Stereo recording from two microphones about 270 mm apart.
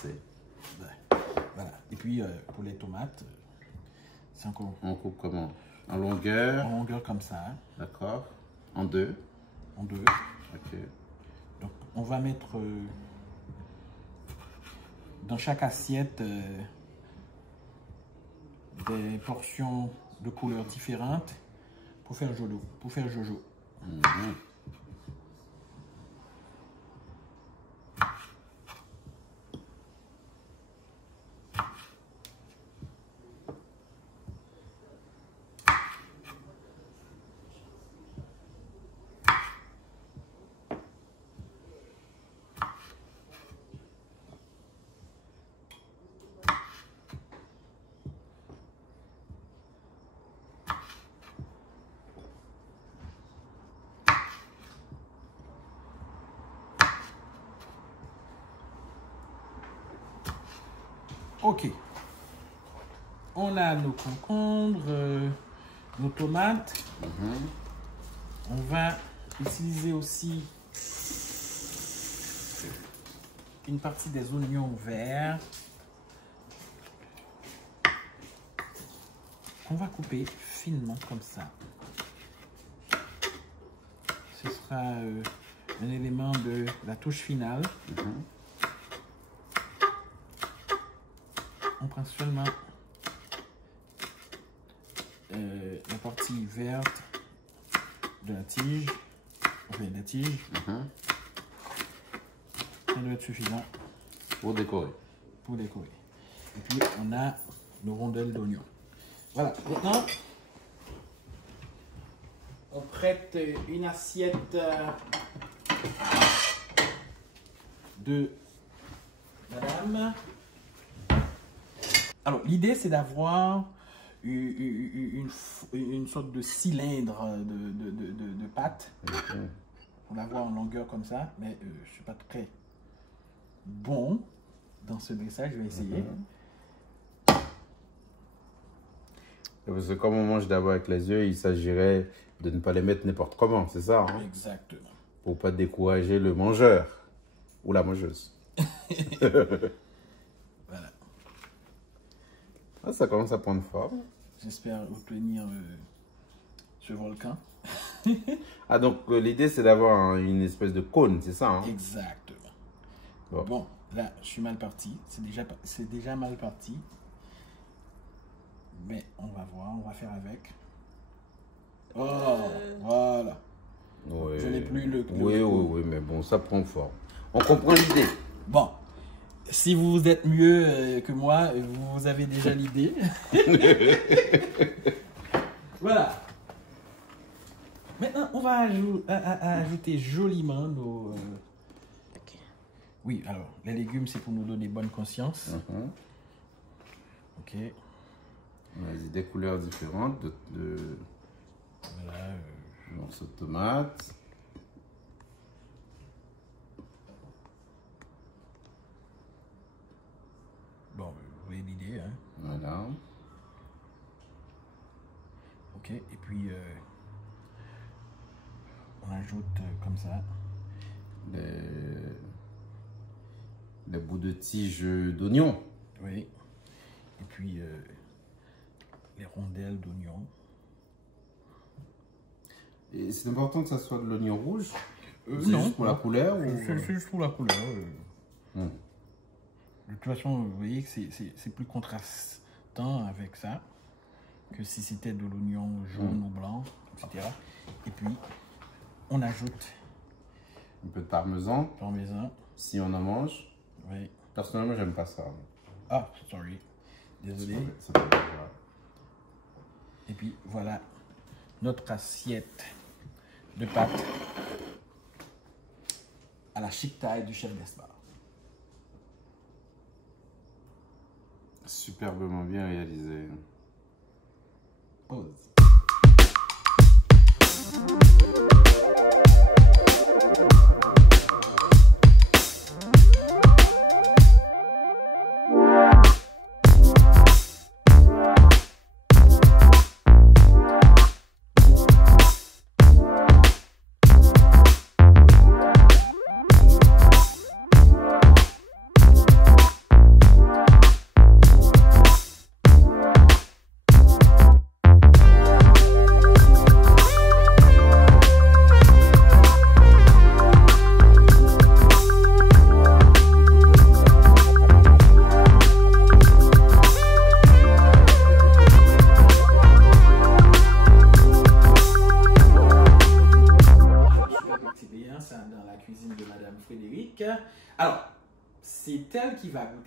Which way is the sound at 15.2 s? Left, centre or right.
Centre.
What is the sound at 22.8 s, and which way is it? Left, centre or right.
Speech, centre.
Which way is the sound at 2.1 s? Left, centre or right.
Centre.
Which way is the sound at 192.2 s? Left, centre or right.
Centre.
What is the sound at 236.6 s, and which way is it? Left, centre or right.
Speech, centre.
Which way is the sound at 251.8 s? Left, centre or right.
Centre.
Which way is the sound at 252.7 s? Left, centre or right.
Centre.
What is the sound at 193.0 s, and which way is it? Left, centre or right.
Speech, centre.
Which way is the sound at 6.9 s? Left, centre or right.
Centre.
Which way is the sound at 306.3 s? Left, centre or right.
Centre.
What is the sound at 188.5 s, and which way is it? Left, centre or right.
Speech, centre.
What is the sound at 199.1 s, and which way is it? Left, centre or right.
Speech, centre.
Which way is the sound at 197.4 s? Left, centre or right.
Centre.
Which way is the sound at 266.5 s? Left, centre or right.
Centre.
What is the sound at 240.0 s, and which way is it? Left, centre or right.
Speech, centre.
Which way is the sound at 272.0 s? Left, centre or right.
Centre.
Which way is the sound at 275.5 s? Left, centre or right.
Centre.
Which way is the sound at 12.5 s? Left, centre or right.
Centre.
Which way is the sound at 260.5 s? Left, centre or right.
Centre.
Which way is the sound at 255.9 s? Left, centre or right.
Centre.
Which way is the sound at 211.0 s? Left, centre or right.
Centre.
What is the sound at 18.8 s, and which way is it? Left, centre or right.
Speech, centre.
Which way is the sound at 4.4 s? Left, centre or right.
Centre.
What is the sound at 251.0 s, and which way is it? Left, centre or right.
Speech, centre.